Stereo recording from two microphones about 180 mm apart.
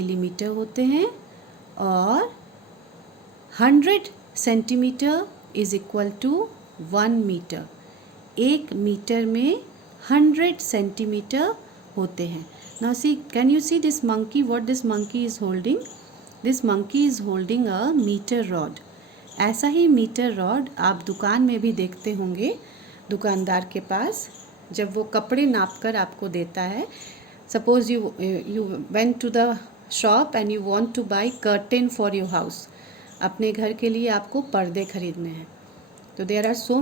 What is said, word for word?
Millimetre होते हैं और hundred centimetre is equal to one metre. एक मीटर में हंड्रेड सेंटीमीटर होते हैं। Now see, can you see this monkey? What this monkey is holding? This monkey is holding a meter rod. ऐसा ही metre rod आप दुकान में भी देखते होंगे, दुकानदार के पास जब वो कपड़े नाप कर आपको देता है। Suppose you you went to the shop and you want to buy curtain for your house. अपने घर के लिए आपको पर्दे खरीदने हैं, तो there are so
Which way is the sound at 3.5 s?
65° right (ahead or behind).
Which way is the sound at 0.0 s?
65° right (ahead or behind).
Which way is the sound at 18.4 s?
70° right (ahead or behind).